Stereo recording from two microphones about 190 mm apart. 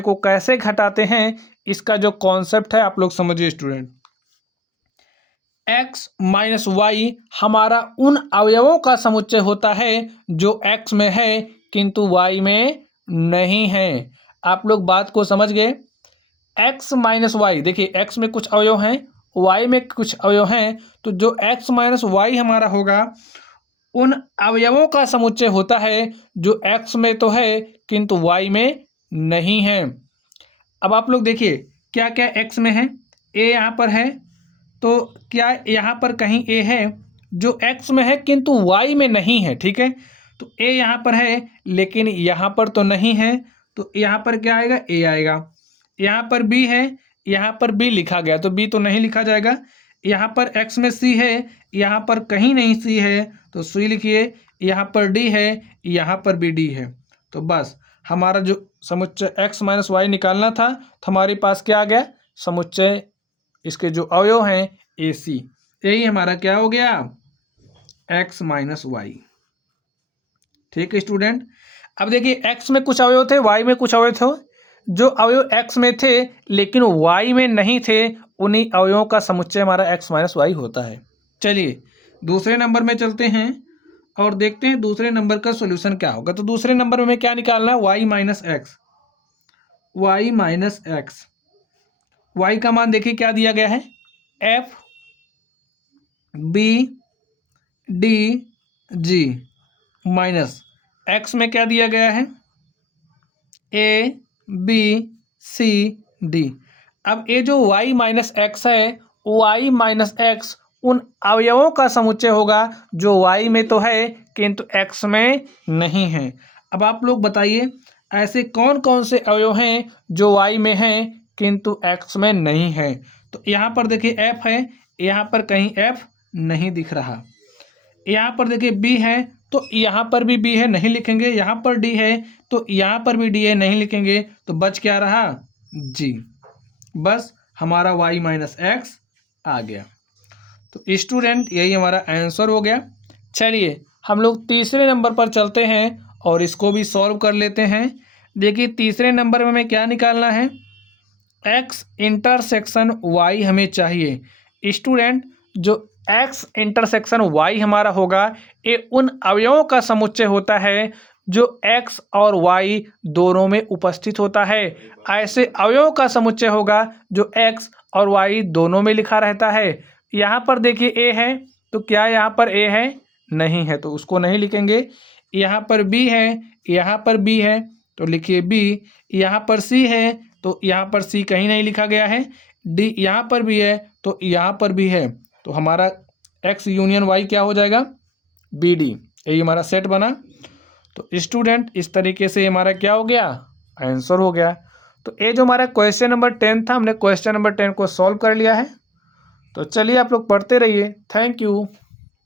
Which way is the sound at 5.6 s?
50° left (ahead or behind).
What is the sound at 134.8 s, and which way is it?
Speech, 45° left (ahead or behind).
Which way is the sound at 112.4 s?
20° left (ahead or behind).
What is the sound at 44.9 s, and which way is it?
Speech, 55° left (ahead or behind).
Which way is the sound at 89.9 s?
55° left (ahead or behind).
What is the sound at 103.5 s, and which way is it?
Speech, 50° left (ahead or behind).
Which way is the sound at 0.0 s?
15° left (ahead or behind).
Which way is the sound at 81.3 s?
45° left (ahead or behind).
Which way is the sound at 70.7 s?
60° left (ahead or behind).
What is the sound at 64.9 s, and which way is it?
Speech, 45° left (ahead or behind).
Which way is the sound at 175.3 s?
40° left (ahead or behind).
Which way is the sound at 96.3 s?
55° left (ahead or behind).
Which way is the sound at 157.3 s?
5° left (ahead or behind).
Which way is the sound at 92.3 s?
50° left (ahead or behind).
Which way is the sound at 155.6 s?
25° left (ahead or behind).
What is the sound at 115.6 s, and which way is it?
Speech, 25° left (ahead or behind).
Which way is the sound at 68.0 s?
60° left (ahead or behind).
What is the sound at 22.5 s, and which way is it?
Speech, 45° left (ahead or behind).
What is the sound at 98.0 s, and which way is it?
Speech, 50° left (ahead or behind).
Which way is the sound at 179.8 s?
40° left (ahead or behind).